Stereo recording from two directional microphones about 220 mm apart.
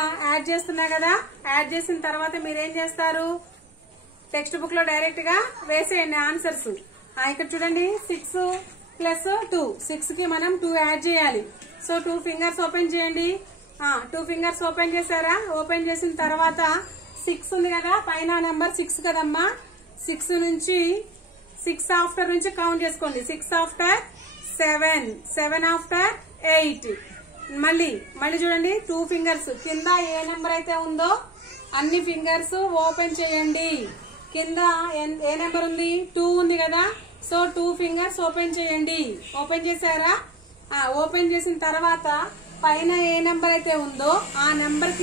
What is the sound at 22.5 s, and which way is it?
A woman's voice, 10° left (ahead or behind).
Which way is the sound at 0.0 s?
15° left (ahead or behind).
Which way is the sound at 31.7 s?
20° left (ahead or behind).